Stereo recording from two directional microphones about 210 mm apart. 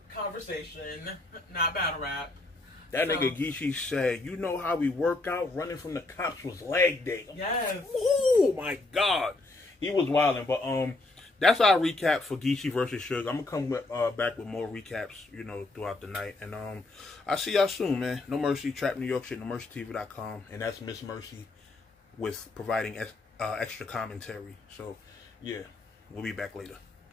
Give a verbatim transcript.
conversation, not battle rap. That so, nigga Geechee said, you know how we work out? Running from the cops was leg day. Yes. Oh, my God. He was wilding. But um, that's our recap for Geechee versus Suge. I'm going to come with, uh, back with more recaps, you know, throughout the night. And um, I'll see y'all soon, man. No Mercy, Trap New York shit, no mercy T V dot com. And that's Miss Mercy with providing uh, extra commentary. So, yeah, we'll be back later.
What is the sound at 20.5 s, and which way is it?
Speech, 15° left (ahead or behind).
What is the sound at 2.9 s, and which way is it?
A man's voice, 10° left (ahead or behind).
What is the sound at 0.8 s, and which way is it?
A man's voice, 45° left (ahead or behind).